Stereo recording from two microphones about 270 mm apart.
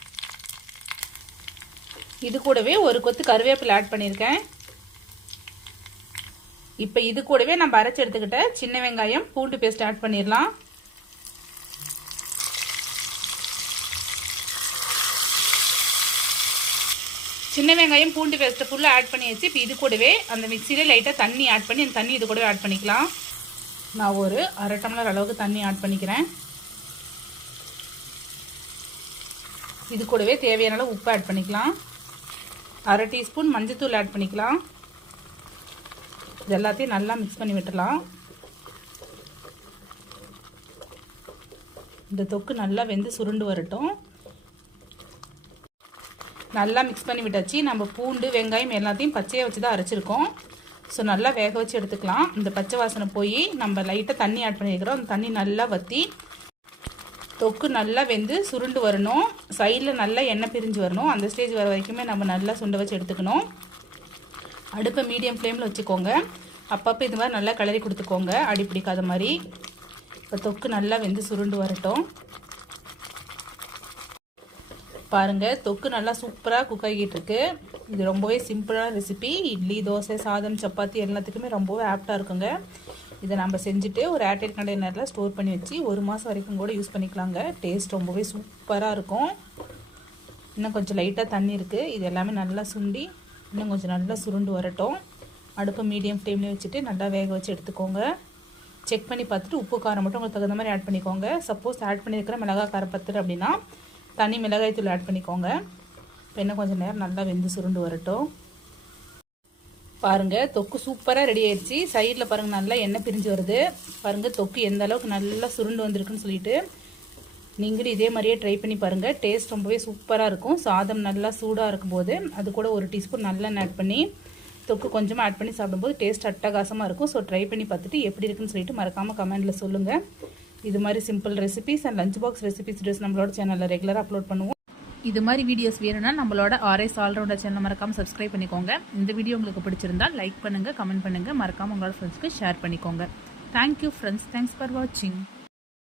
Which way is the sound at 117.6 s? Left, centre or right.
Centre.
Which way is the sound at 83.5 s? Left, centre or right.
Centre.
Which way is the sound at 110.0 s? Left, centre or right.
Centre.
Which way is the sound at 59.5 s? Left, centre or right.
Centre.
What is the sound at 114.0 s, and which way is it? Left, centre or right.
A woman's voice, centre.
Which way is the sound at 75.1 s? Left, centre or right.
Centre.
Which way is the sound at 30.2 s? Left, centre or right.
Centre.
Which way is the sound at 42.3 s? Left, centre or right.
Centre.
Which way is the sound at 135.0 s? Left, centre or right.
Centre.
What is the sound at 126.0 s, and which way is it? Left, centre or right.
Speech, centre.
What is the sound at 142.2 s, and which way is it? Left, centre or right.
Speech, centre.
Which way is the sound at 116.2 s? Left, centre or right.
Centre.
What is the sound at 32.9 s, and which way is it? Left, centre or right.
Frying, centre.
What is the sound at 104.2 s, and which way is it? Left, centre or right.
A woman's voice, centre.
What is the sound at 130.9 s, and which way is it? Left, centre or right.
Speech, centre.